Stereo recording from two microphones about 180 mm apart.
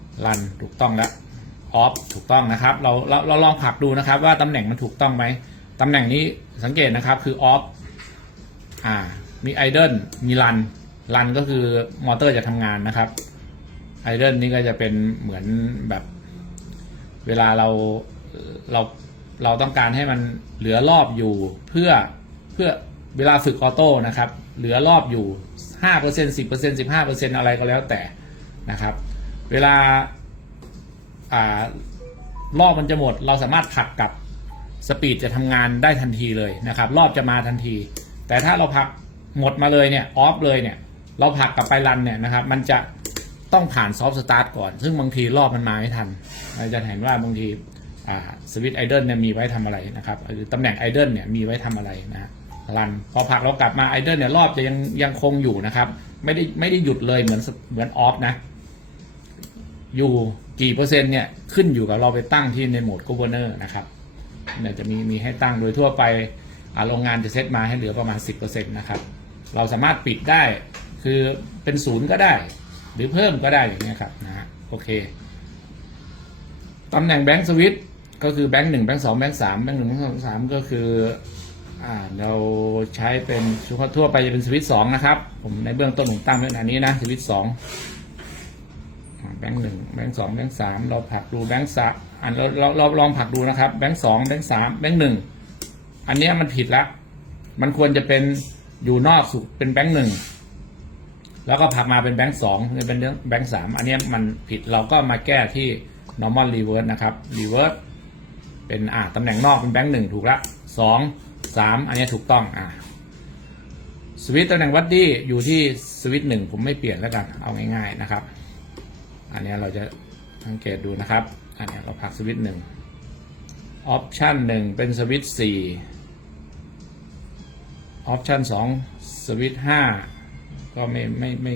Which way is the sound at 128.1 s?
70° left (ahead or behind).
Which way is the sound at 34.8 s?
80° left.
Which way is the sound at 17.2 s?
75° left (ahead or behind).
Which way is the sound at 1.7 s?
75° left (ahead or behind).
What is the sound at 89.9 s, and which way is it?
Speech, 65° left (ahead or behind).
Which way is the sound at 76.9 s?
65° left (ahead or behind).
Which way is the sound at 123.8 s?
65° left (ahead or behind).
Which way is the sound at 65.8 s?
75° left (ahead or behind).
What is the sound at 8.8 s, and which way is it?
Speech, 75° left (ahead or behind).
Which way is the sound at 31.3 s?
70° left (ahead or behind).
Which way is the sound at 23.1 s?
70° left (ahead or behind).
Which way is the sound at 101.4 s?
65° left (ahead or behind).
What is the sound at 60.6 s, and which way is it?
Speech, 70° left (ahead or behind).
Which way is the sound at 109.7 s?
65° left (ahead or behind).